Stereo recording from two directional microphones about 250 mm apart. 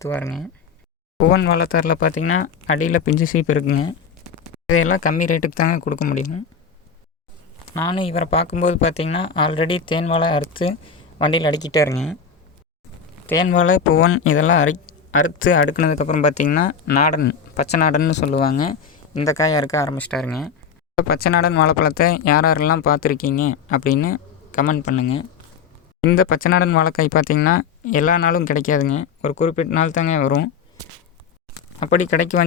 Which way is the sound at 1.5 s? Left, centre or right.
Left.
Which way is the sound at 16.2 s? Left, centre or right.
Left.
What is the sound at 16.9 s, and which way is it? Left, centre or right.
Speech, left.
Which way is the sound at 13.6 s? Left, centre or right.
Left.